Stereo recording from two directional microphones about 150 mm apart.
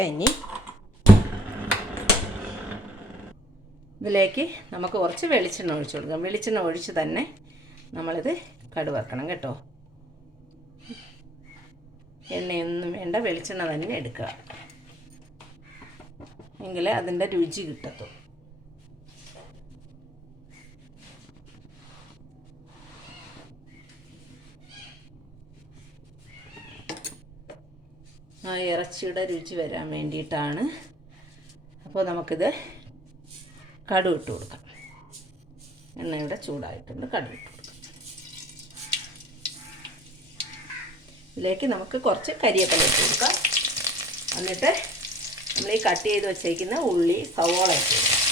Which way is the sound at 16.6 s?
10° right (ahead or behind).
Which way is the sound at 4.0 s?
20° right (ahead or behind).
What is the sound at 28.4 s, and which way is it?
Speech, 30° right (ahead or behind).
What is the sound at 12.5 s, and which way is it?
Speech, 30° right (ahead or behind).